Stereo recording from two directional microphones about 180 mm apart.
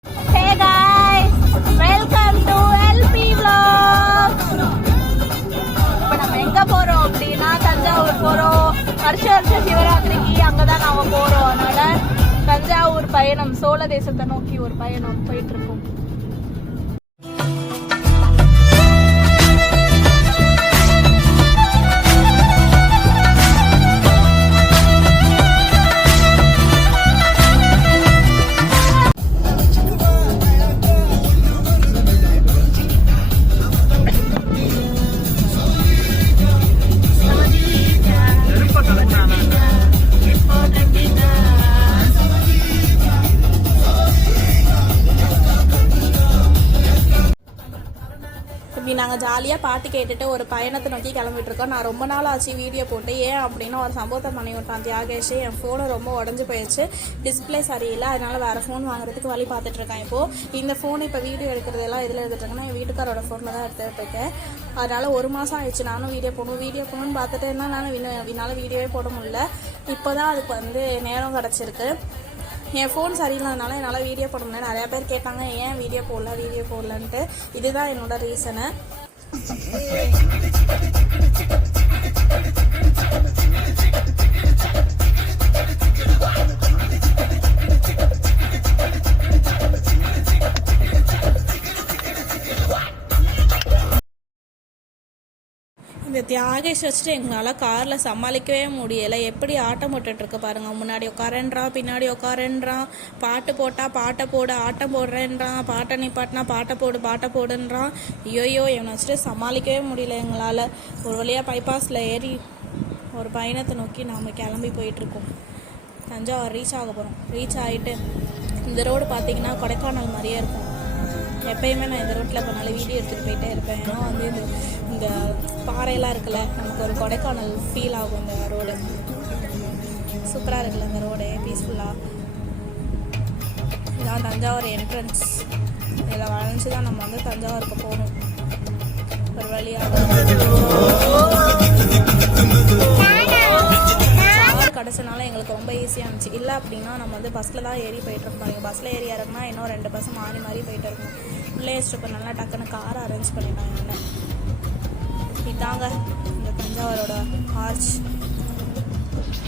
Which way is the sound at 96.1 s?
50° right (ahead or behind).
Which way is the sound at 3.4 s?
10° left (ahead or behind).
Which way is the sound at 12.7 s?
5° left (ahead or behind).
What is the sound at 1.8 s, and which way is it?
Music, 10° left (ahead or behind).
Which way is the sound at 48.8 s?
25° right (ahead or behind).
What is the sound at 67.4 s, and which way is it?
A woman's voice, 20° right (ahead or behind).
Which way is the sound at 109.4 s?
30° right (ahead or behind).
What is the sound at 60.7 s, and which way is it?
A woman's voice, 20° right (ahead or behind).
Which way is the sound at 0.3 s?
10° left (ahead or behind).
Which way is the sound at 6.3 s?
10° left (ahead or behind).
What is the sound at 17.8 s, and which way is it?
Music, centre (ahead or behind).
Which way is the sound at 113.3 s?
30° right (ahead or behind).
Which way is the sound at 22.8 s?
Centre (ahead or behind).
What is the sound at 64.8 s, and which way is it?
A woman's voice, 20° right (ahead or behind).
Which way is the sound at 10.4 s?
10° left (ahead or behind).